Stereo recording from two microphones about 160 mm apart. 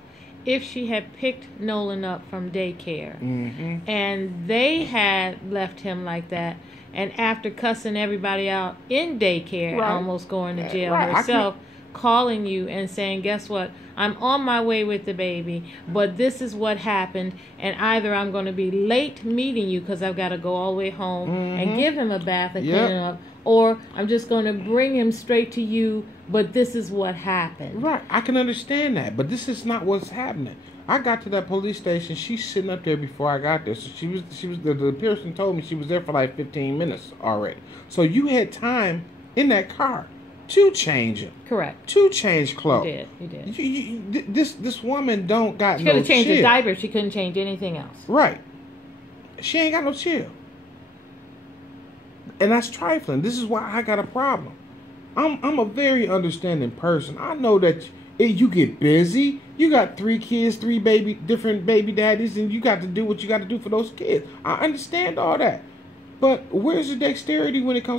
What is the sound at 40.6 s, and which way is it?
Speech, 20° left (ahead or behind).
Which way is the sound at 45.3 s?
20° left (ahead or behind).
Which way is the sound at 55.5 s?
15° left (ahead or behind).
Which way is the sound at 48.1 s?
25° left (ahead or behind).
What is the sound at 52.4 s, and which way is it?
Speech, 20° left (ahead or behind).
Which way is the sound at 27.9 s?
30° left (ahead or behind).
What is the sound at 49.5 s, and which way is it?
Speech, 20° left (ahead or behind).